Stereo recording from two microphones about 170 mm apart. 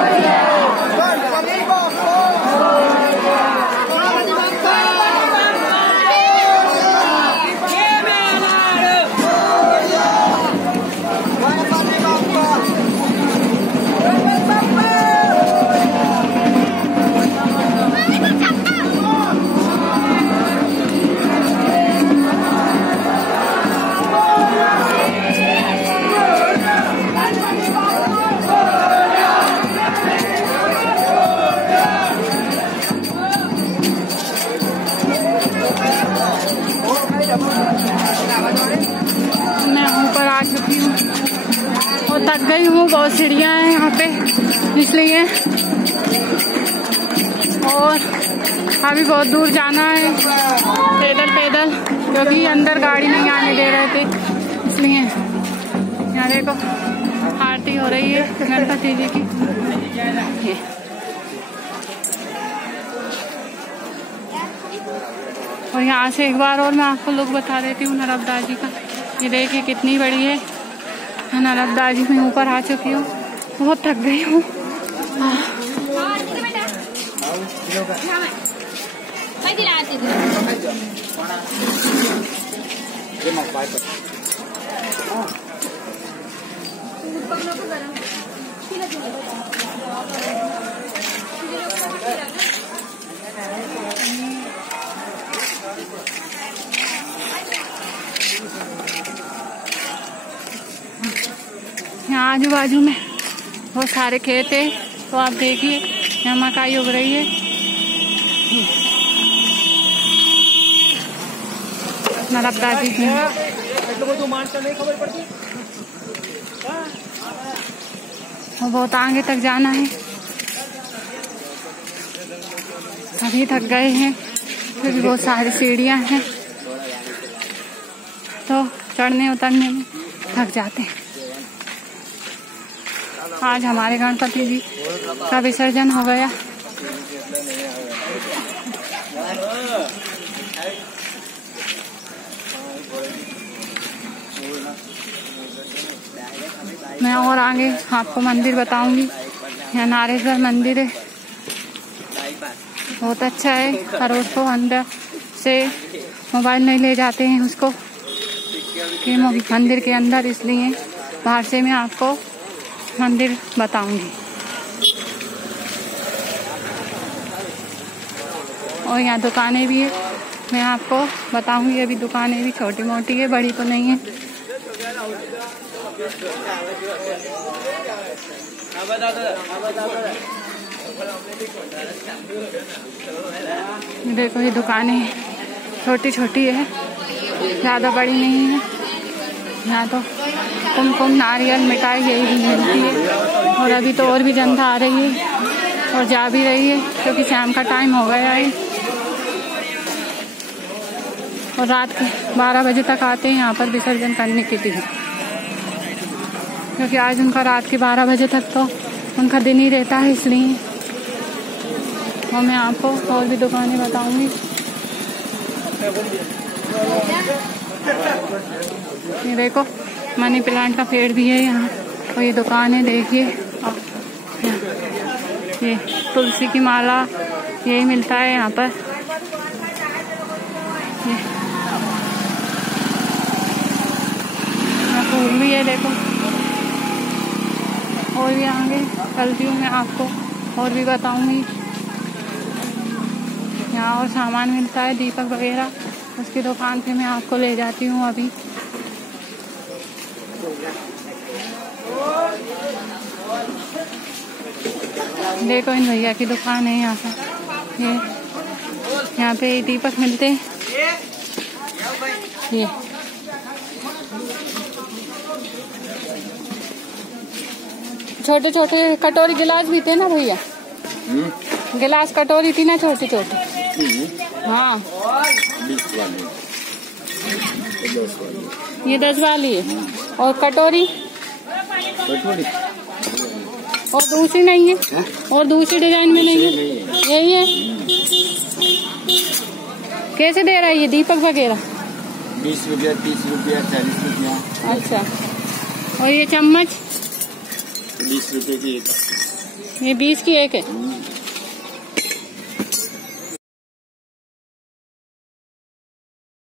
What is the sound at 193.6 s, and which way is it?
Speech, 15° left (ahead or behind).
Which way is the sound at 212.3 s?
25° left (ahead or behind).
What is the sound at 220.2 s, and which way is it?
Speech, 5° right (ahead or behind).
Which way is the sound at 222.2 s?
15° left (ahead or behind).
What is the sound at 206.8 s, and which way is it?
A woman's voice, 10° left (ahead or behind).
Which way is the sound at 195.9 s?
20° left (ahead or behind).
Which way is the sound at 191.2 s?
15° left (ahead or behind).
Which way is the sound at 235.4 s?
10° left (ahead or behind).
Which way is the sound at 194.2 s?
25° left (ahead or behind).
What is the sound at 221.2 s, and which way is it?
A woman's voice, centre (ahead or behind).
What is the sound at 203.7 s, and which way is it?
Speech, 10° left (ahead or behind).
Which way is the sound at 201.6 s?
25° left (ahead or behind).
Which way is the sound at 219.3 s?
20° left (ahead or behind).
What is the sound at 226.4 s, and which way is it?
A woman's voice, 5° left (ahead or behind).